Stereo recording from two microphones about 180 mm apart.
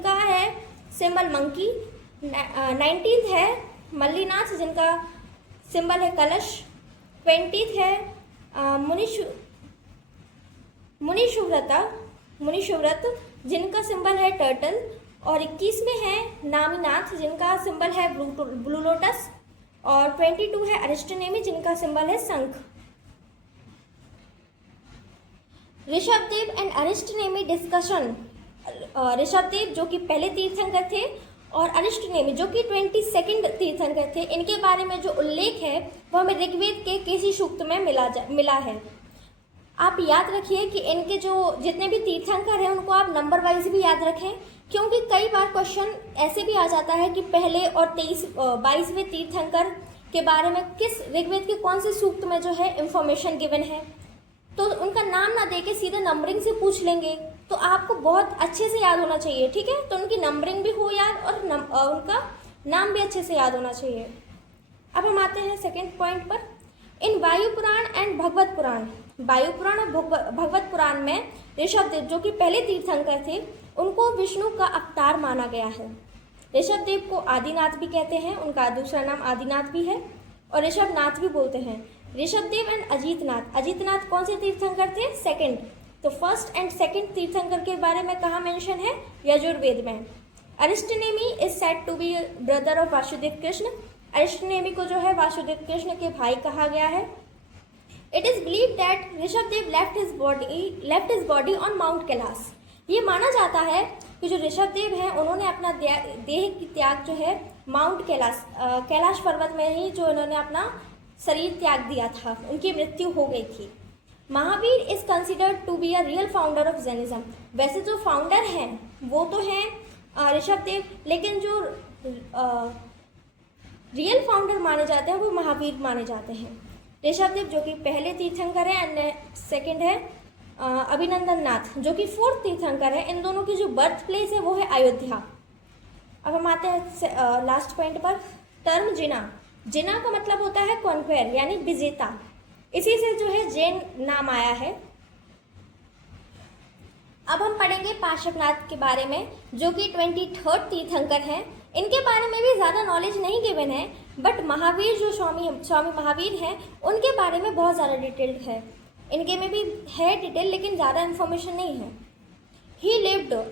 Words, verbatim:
का है symbol monkey. Nineteenth है मल्लीनाथ जिनका सिंबल है कलश। ट्वेंटीथ है मुनिशु मुनिशुव्रता मुनिशुव्रत जिनका सिंबल है टर्टल। और इक्कीस में है नामीनाथ जिनका सिंबल है ब्लू ब्लू लोटस। और ट्वेंटी टू है अरिस्टोनेमी जिनका सिंबल है शंख। Rishabhdev and अरिस्टोनेमी discussion. ऋषभदेव जो कि पहले तीर्थंकर थे और अरिस्टोनेमी जो कि ट्वेंटी सेकेंड तीर्थंकर थे, इनके बारे में जो उल्लेख है वो हमें ऋग्वेद के केसी सूक्त में मिला जा मिला है। आप याद रखिए कि इनके जो जितने भी तीर्थंकर हैं उनको आप नंबर वाइज भी याद रखें, क्योंकि कई बार क्वेश्चन ऐसे भी आ जाता है कि पहले और तेईस बाईसवें तीर्थंकर के बारे में किस ऋग्वेद के कौन से सूक्त में जो है इंफॉर्मेशन गिवन है, तो उनका नाम ना देके सीधे नंबरिंग से पूछ लेंगे, तो आपको बहुत अच्छे से याद होना चाहिए। ठीक है, तो उनकी नंबरिंग भी हो याद और नम, उनका नाम भी अच्छे से याद होना चाहिए। अब हम आते हैं सेकेंड पॉइंट पर। इन वायु पुराण एंड भगवत पुराण, वायु पुराण और भगवत पुराण में ऋषभदेव जो कि पहले तीर्थंकर थे उनको विष्णु का अवतार माना गया है। ऋषभदेव को आदिनाथ भी कहते हैं, उनका दूसरा नाम आदिनाथ भी है और ऋषभनाथ भी बोलते हैं। ऋषभदेव एंड अजीतनाथ, अजीतनाथ कौन से तीर्थंकर थे? सेकंड। तो फर्स्ट एंड सेकंड तीर्थंकर के बारे में कहाँ मेंशन है? यजुर्वेद में। अरिस्टोनेमी is said to be brother of Vasudev Krishna, अरिस्टोनेमी को जो है वासुदेव कृष्ण के भाई कहा गया है। It is believe that Rishabhdev left his body left his body on mount Kailash. ये माना जाता है कि जो ऋषभदेव हैं उन्होंने अपना देह की त्याग जो है माउंट कैलाश कैलाश पर्वत में ही जो उन्होंने अपना शरीर त्याग दिया था, उनकी मृत्यु हो गई थी। Mahavir is considered to be a real founder of Jainism. वैसे जो फाउंडर हैं वो तो हैं ऋषभदेव, लेकिन जो रियल फाउंडर माने जाते हैं वो महावीर माने जाते हैं। ऋषभदेव जो कि पहले तीर्थंकर है एंड सेकंड है अभिनंदन नाथ जो कि फोर्थ तीर्थंकर है। इन दोनों की जो बर्थ प्लेस है वो है अयोध्या। अब हम आते हैं लास्ट पॉइंट पर। टर्म जिना, जिना का मतलब होता है कॉन्क्वेर यानी विजेता, इसी से जो है जैन नाम आया है। अब हम पढ़ेंगे पार्श्वनाथ के बारे में जो कि ट्वेंटी थर्ड तीर्थंकर हैं। इनके बारे में भी ज़्यादा नॉलेज नहीं गिवन है, बट महावीर जो स्वामी स्वामी महावीर हैं उनके बारे में बहुत ज़्यादा डिटेल्ड है। इनके में भी है डिटेल लेकिन ज़्यादा इन्फॉर्मेशन नहीं है। ही लिव्ड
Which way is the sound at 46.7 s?
30° right (ahead or behind).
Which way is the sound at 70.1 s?
30° right (ahead or behind).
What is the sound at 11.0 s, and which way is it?
A woman's voice, 40° right (ahead or behind).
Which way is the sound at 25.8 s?
25° right (ahead or behind).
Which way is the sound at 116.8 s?
35° right (ahead or behind).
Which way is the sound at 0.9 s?
35° right (ahead or behind).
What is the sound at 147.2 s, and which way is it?
A woman's voice, 20° right (ahead or behind).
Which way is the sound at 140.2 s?
35° right (ahead or behind).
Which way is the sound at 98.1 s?
35° right (ahead or behind).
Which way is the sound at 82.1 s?
35° right (ahead or behind).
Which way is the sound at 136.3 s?
35° right (ahead or behind).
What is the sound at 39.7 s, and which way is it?
A woman's voice, 30° right (ahead or behind).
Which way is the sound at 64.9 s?
35° right (ahead or behind).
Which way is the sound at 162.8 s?
30° right (ahead or behind).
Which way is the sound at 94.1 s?
35° right (ahead or behind).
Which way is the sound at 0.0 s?
35° right (ahead or behind).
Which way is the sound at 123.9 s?
35° right (ahead or behind).